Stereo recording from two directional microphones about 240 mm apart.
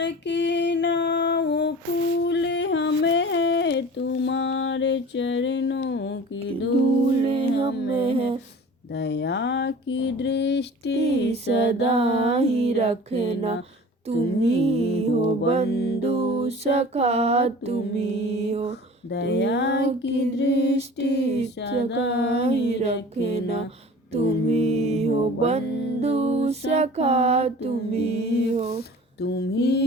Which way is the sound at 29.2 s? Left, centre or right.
Left.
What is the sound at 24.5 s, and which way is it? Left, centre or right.
Music, right.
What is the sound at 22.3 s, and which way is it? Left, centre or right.
Music, right.